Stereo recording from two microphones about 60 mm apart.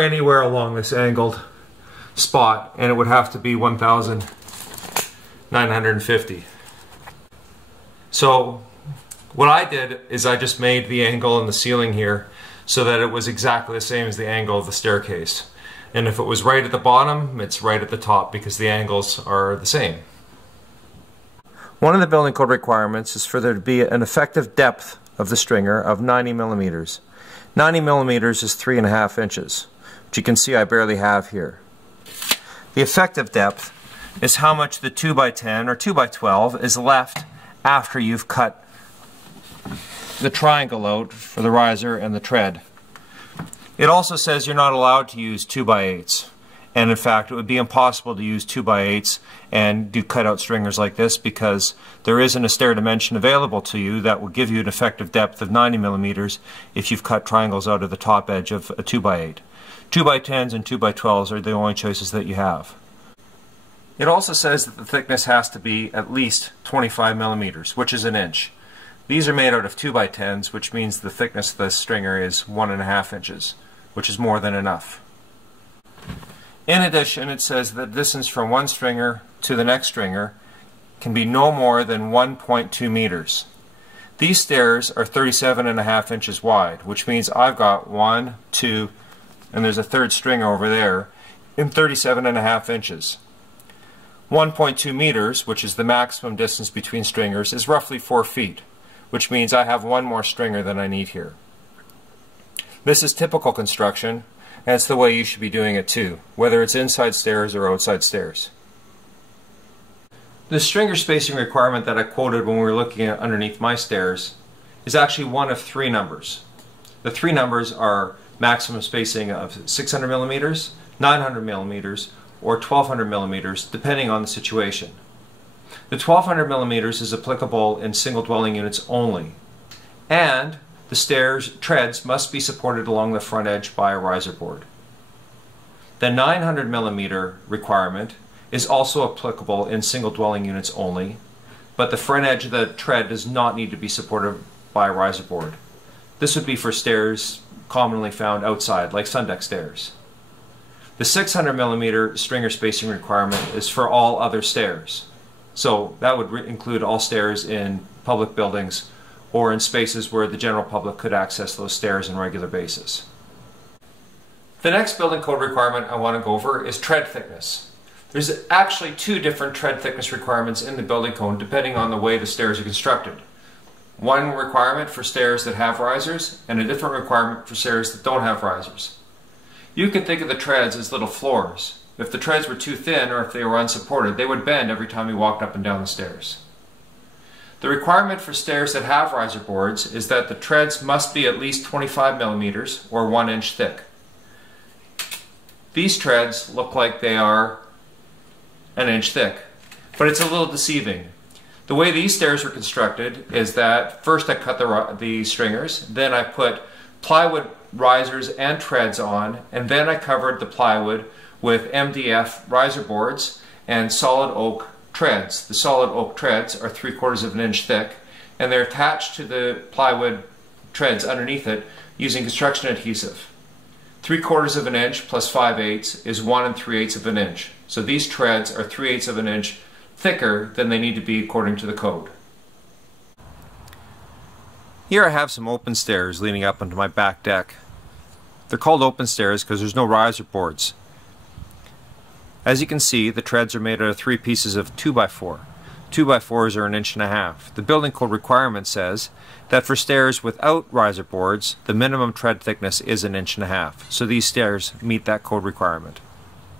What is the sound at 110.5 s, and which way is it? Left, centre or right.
Speech, centre.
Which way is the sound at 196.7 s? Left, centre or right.
Centre.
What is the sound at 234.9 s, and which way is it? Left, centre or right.
Speech, centre.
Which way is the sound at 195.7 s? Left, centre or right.
Centre.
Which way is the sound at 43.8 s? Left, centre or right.
Centre.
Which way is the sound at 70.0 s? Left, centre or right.
Left.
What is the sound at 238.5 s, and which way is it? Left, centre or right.
Speech, centre.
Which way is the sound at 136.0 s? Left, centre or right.
Centre.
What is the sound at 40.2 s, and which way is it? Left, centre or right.
Speech, centre.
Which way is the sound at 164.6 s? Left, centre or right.
Centre.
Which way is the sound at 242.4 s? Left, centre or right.
Centre.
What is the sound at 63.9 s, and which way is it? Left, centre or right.
Speech, left.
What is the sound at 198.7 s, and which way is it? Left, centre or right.
Speech, centre.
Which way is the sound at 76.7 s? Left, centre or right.
Left.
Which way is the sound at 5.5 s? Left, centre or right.
Centre.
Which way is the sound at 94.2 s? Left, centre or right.
Left.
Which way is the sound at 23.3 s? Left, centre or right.
Centre.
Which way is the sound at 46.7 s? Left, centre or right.
Centre.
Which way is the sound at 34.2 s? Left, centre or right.
Centre.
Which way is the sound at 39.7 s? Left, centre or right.
Centre.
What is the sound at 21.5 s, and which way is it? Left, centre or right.
Speech, centre.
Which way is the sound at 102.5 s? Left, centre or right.
Left.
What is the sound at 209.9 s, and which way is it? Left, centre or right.
Speech, centre.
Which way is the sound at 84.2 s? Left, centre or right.
Left.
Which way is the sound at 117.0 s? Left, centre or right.
Centre.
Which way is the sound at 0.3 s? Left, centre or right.
Left.